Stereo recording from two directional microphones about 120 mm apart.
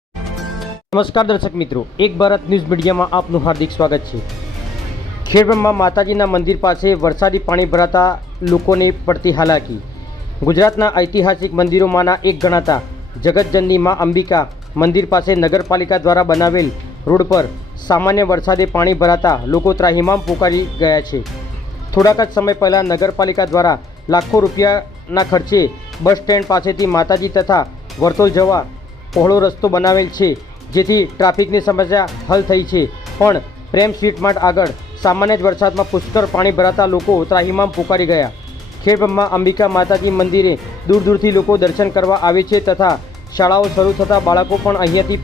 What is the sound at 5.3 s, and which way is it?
Speech, 30° left (ahead or behind).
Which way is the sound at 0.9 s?
40° left (ahead or behind).